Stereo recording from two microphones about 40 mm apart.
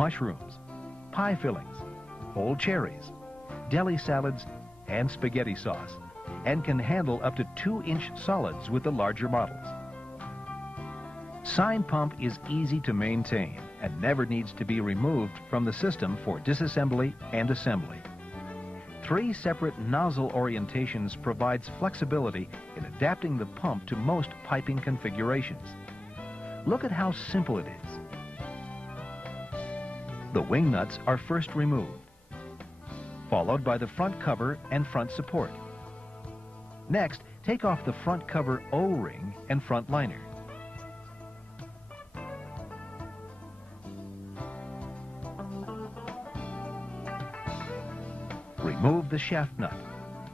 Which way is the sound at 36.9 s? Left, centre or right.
Left.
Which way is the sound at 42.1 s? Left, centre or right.
Left.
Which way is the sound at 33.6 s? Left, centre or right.
Left.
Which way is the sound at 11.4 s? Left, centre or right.
Left.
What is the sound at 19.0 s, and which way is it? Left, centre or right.
Speech, left.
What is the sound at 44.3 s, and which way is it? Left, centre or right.
Music, left.